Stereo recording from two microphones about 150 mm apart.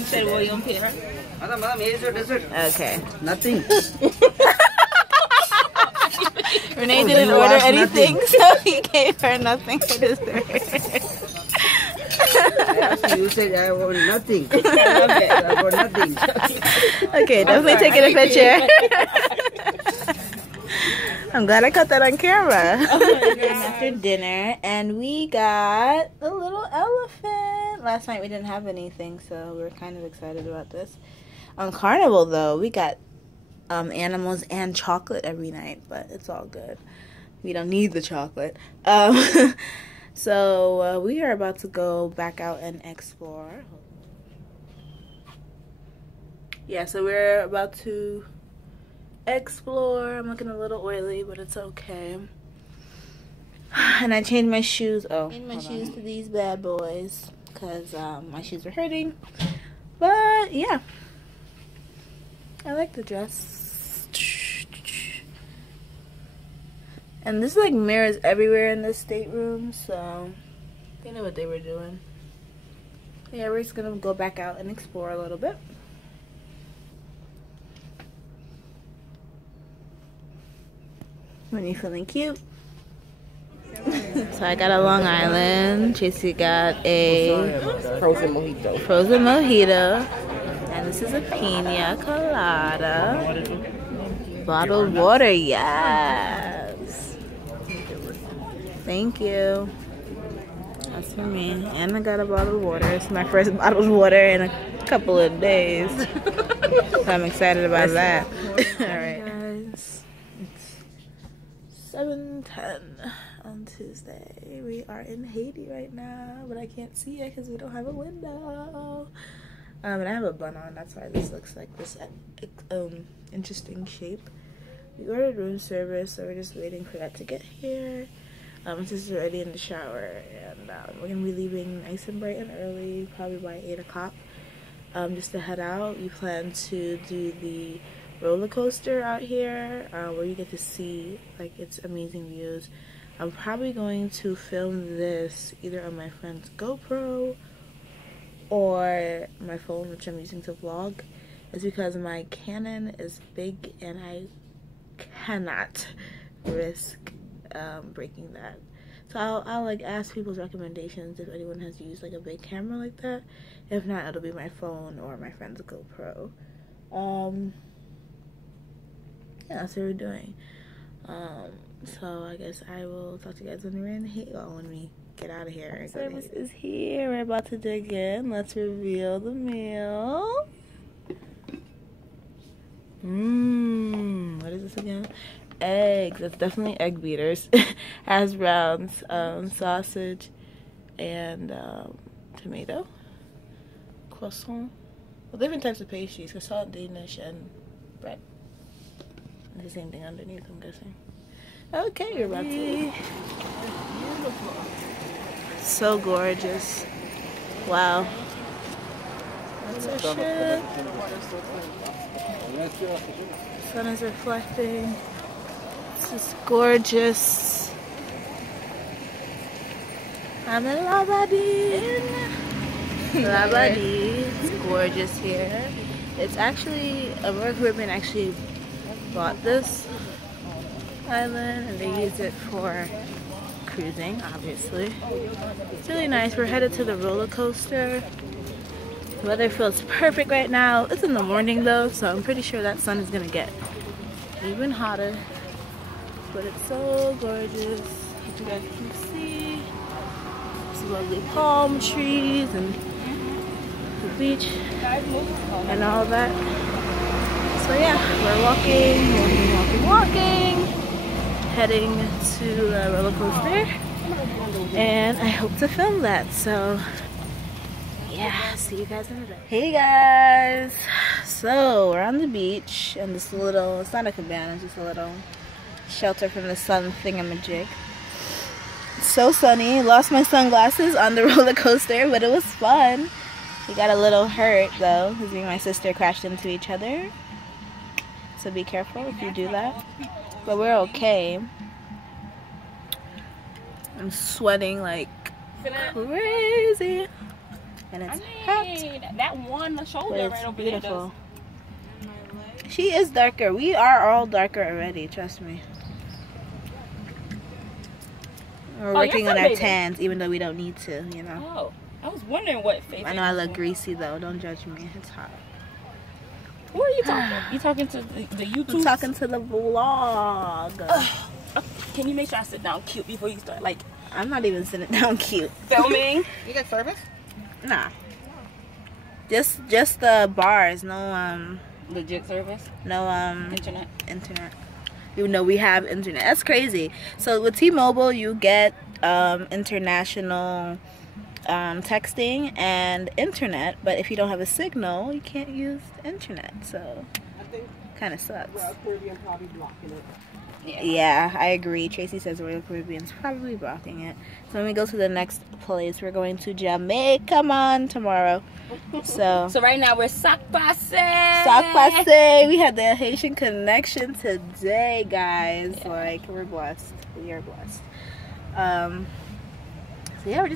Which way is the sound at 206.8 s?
70° left (ahead or behind).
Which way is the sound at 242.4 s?
5° right (ahead or behind).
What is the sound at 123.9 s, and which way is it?
Speech, 15° left (ahead or behind).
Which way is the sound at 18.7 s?
5° left (ahead or behind).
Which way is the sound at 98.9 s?
20° left (ahead or behind).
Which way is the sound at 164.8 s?
15° left (ahead or behind).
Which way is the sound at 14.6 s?
Centre (ahead or behind).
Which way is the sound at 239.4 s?
5° left (ahead or behind).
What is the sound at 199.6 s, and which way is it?
Speech, 15° left (ahead or behind).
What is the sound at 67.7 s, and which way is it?
Speech, 5° left (ahead or behind).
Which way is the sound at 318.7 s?
15° left (ahead or behind).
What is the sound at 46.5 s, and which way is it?
Speech, 5° left (ahead or behind).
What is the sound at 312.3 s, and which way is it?
Speech, 60° left (ahead or behind).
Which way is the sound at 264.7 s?
5° left (ahead or behind).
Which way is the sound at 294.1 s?
Centre (ahead or behind).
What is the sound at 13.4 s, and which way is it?
Speech, 25° left (ahead or behind).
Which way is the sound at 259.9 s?
10° left (ahead or behind).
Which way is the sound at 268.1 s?
Centre (ahead or behind).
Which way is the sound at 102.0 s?
20° right (ahead or behind).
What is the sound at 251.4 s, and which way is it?
Music, 40° left (ahead or behind).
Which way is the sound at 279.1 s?
5° right (ahead or behind).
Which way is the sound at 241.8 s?
15° right (ahead or behind).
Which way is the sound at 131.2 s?
15° left (ahead or behind).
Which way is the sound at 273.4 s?
20° left (ahead or behind).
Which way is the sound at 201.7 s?
15° left (ahead or behind).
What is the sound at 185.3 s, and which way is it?
Speech, 10° left (ahead or behind).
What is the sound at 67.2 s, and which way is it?
A woman's voice, 20° left (ahead or behind).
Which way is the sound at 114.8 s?
20° left (ahead or behind).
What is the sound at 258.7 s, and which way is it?
Speech, 60° left (ahead or behind).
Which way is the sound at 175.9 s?
10° left (ahead or behind).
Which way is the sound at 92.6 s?
10° left (ahead or behind).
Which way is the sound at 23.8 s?
10° left (ahead or behind).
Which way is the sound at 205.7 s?
5° right (ahead or behind).